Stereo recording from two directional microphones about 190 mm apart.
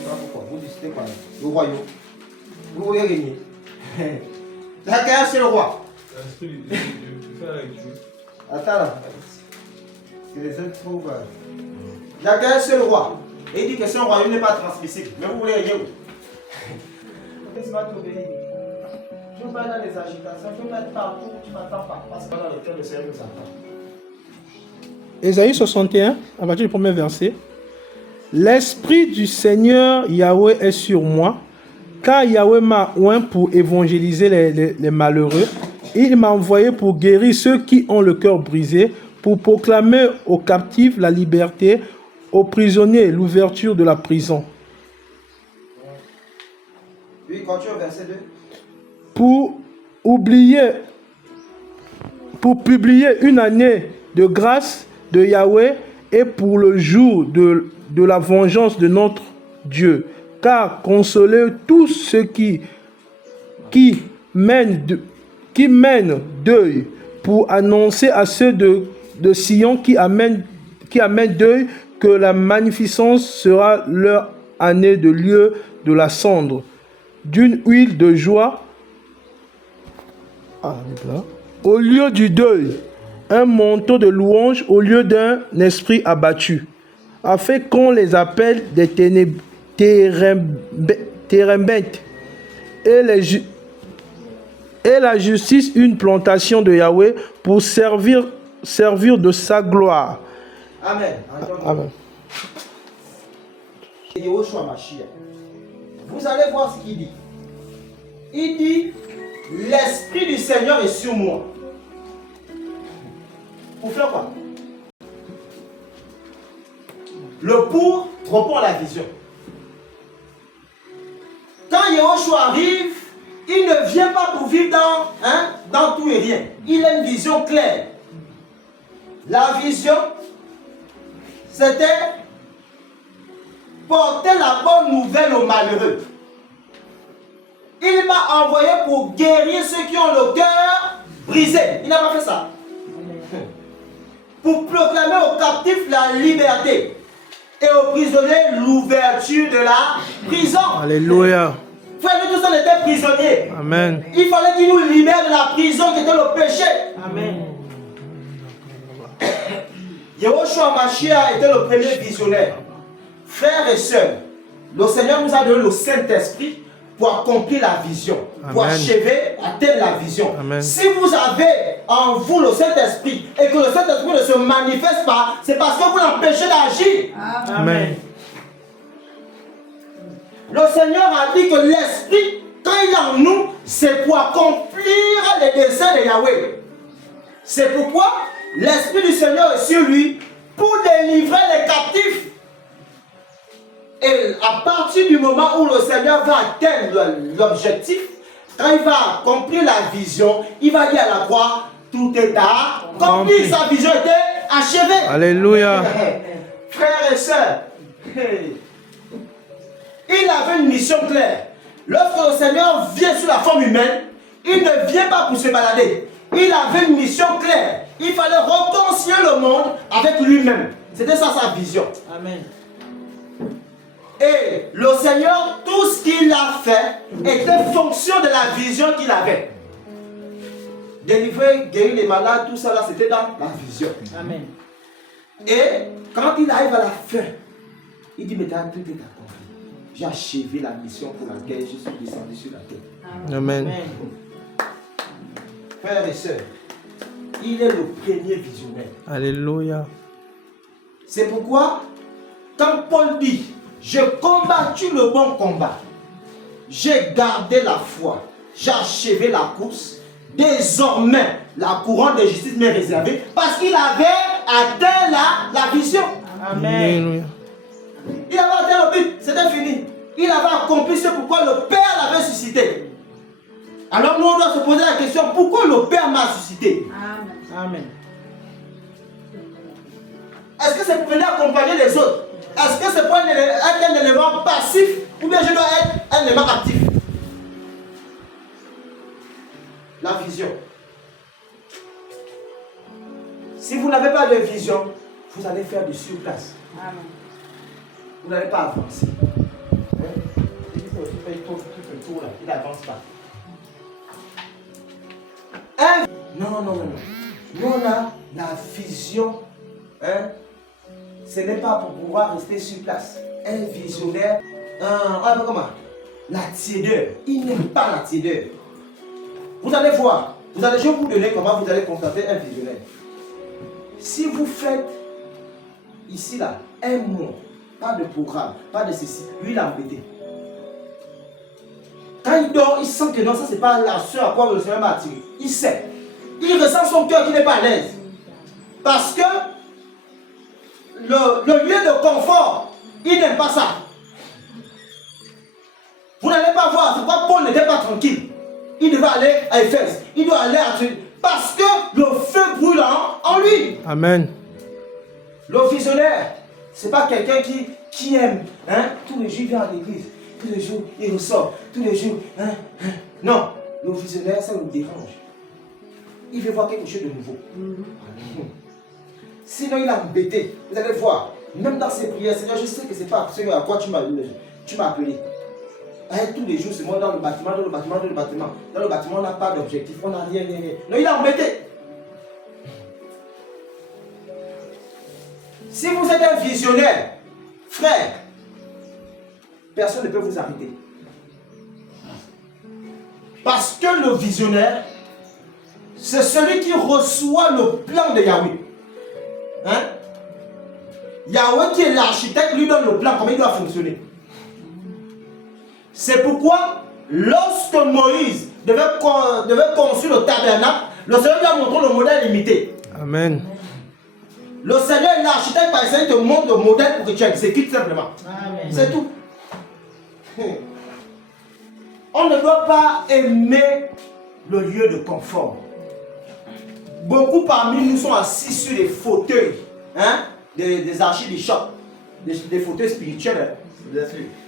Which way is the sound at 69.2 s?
Centre (ahead or behind).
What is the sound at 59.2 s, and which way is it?
Music, 55° left (ahead or behind).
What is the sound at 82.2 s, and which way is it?
A man's voice, 5° left (ahead or behind).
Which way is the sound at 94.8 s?
5° right (ahead or behind).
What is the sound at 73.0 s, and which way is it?
Speech, 25° left (ahead or behind).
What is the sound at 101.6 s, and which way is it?
A man's voice, 30° left (ahead or behind).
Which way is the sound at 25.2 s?
15° left (ahead or behind).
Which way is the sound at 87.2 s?
Centre (ahead or behind).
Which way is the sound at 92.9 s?
Centre (ahead or behind).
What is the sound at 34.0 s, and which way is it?
Speech, 5° left (ahead or behind).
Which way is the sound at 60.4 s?
Centre (ahead or behind).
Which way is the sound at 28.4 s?
5° left (ahead or behind).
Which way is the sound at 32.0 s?
5° left (ahead or behind).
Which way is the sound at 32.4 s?
20° left (ahead or behind).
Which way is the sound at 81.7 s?
10° right (ahead or behind).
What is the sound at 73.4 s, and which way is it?
Speech, centre (ahead or behind).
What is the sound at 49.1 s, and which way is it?
A man's voice, 5° left (ahead or behind).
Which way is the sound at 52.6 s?
5° right (ahead or behind).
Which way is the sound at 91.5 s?
Centre (ahead or behind).